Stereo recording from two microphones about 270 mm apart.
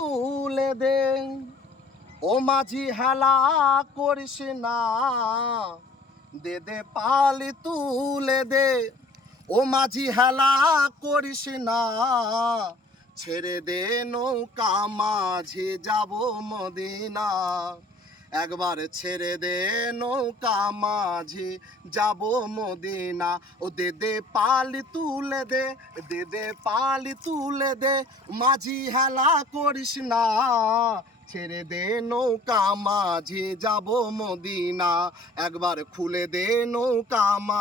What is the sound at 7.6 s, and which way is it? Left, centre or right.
Music, centre.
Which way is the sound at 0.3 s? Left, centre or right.
Centre.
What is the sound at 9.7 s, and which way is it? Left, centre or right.
Music, centre.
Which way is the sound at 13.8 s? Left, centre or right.
Centre.